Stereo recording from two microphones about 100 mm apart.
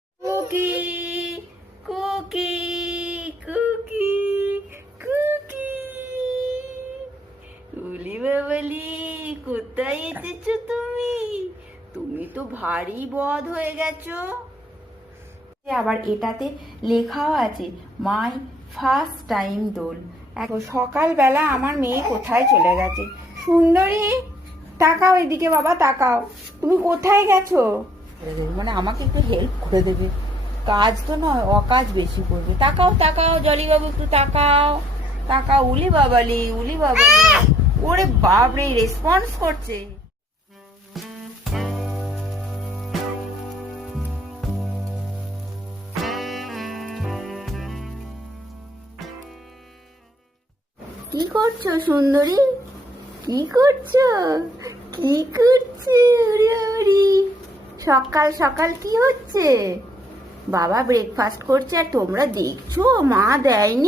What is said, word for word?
Cookie, cookie, cookie, cookie. উলি বাবলি, কোথায় এসেছো তুমি? তুমি তো ভারী বদ হয়ে গেছো। আবার এটাতে লেখাও আছে মাই ফার্স্ট টাইম দোল। এখন সকালবেলা আমার মেয়ে কোথায় চলে গেছে? সুন্দরী, তাকাও এদিকে বাবা, তাকাও। তুমি কোথায় গেছো? মানে আমাকে একটু হেল্প করে দেবে, কাজ তো নয়, অকাজ বেশি করবে। তাকাও তাকাও জলি বাবু, একটু তাকাও তাকাও। উলি বাবালি, উলি বাবালি, ওরে বাপরে, রেসপন্স করছে। কি করছো সুন্দরী? কি করছো? কি করছো? সকাল সকাল কি হচ্ছে? বাবা ব্রেকফাস্ট করছে আর তোমরা দেখছো? মা দেয়নি।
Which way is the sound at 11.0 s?
15° right (ahead or behind).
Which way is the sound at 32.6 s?
60° right (ahead or behind).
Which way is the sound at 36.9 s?
5° right (ahead or behind).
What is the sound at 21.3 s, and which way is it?
Speech, 25° right (ahead or behind).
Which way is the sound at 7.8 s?
15° right (ahead or behind).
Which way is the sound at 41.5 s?
Centre (ahead or behind).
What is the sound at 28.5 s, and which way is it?
A woman's voice, 45° right (ahead or behind).